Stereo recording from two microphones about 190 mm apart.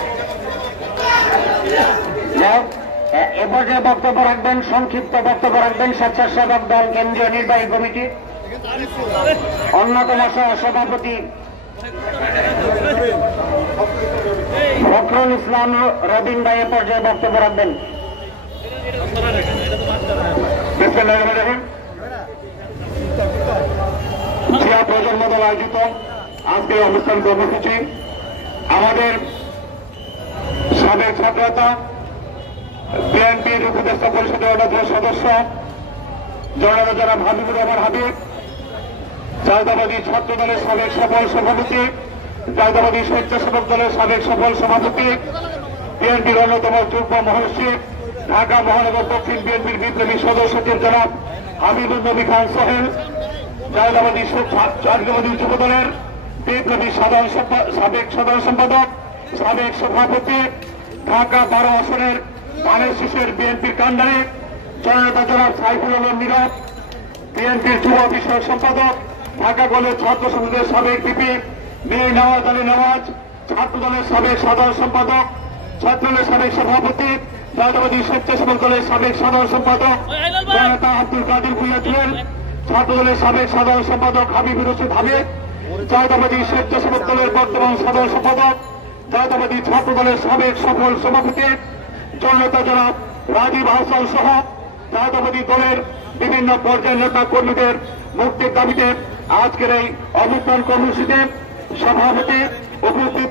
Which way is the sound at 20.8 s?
35° left (ahead or behind).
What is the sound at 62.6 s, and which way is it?
A man's voice, 35° left (ahead or behind).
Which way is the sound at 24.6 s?
35° left (ahead or behind).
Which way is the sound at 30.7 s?
35° left (ahead or behind).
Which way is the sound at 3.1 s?
35° left (ahead or behind).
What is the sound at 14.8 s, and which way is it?
Speech, 35° left (ahead or behind).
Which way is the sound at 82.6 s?
35° left (ahead or behind).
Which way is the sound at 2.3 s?
35° left (ahead or behind).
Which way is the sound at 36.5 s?
35° left (ahead or behind).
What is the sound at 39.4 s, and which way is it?
Speech, 35° left (ahead or behind).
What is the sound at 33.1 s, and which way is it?
Speech, 35° left (ahead or behind).